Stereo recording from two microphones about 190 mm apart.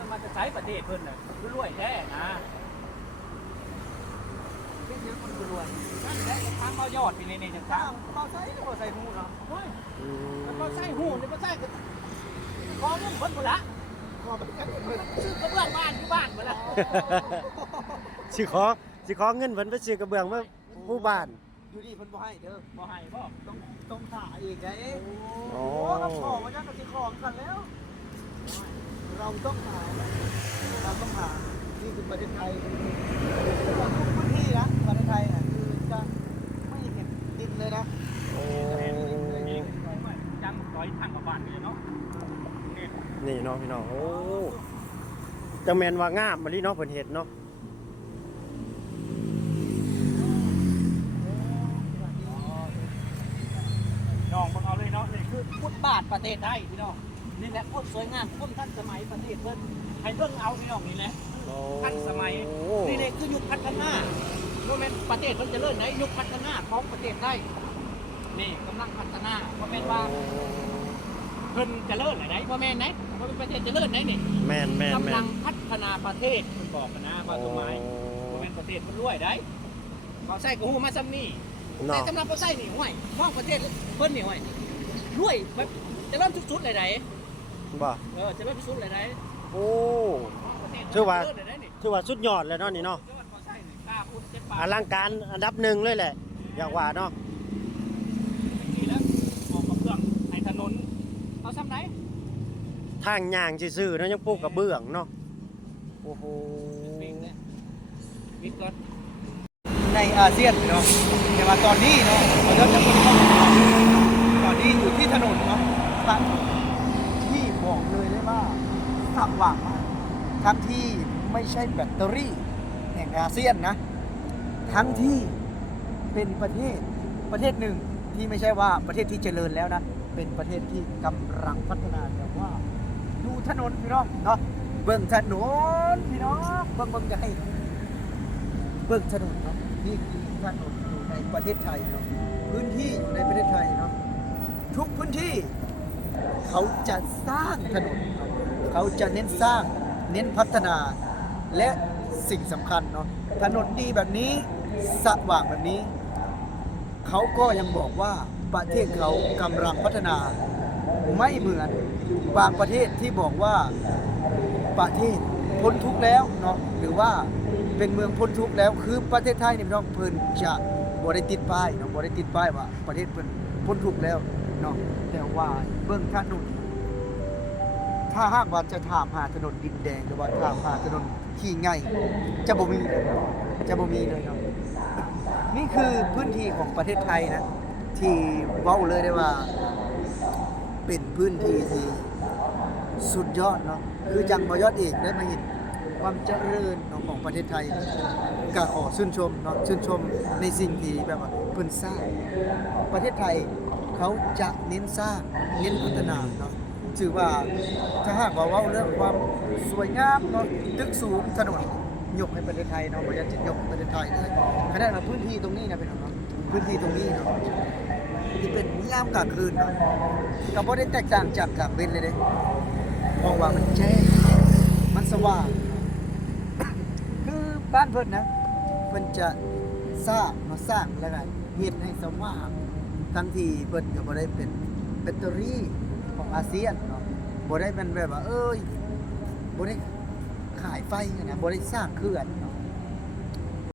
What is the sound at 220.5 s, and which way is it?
Speech, 5° right (ahead or behind).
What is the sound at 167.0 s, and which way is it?
Speech, 5° right (ahead or behind).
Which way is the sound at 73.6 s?
35° left (ahead or behind).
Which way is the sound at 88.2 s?
60° left (ahead or behind).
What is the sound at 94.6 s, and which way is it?
Speech, 10° left (ahead or behind).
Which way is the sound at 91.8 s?
30° left (ahead or behind).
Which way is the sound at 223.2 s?
5° left (ahead or behind).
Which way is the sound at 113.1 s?
20° left (ahead or behind).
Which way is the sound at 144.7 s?
Centre (ahead or behind).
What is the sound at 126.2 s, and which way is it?
Speech, 10° left (ahead or behind).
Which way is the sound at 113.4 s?
10° left (ahead or behind).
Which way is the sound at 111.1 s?
50° left (ahead or behind).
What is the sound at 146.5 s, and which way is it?
Speech, centre (ahead or behind).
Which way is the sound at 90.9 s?
20° left (ahead or behind).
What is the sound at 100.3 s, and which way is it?
Vehicle, 25° left (ahead or behind).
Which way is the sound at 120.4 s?
Centre (ahead or behind).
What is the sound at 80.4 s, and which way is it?
Speech, 50° left (ahead or behind).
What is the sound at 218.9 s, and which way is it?
Speech, 15° left (ahead or behind).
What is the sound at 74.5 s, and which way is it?
Speech, 5° left (ahead or behind).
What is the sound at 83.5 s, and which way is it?
Speech, 60° left (ahead or behind).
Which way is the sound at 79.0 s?
40° left (ahead or behind).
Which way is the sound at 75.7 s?
25° left (ahead or behind).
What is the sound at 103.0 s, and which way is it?
Speech, 10° left (ahead or behind).